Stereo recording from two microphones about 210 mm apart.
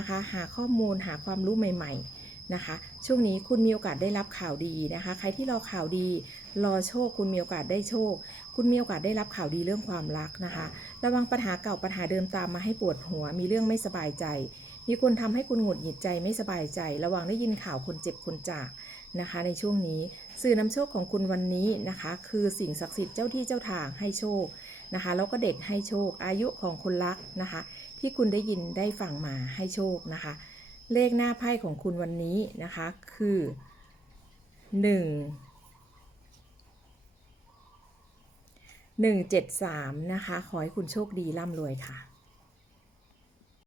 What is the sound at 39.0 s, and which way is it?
A woman's voice, 10° left (ahead or behind).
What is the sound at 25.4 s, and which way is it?
A woman's voice, 10° left (ahead or behind).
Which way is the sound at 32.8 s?
10° left (ahead or behind).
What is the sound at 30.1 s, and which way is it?
Speech, 70° left (ahead or behind).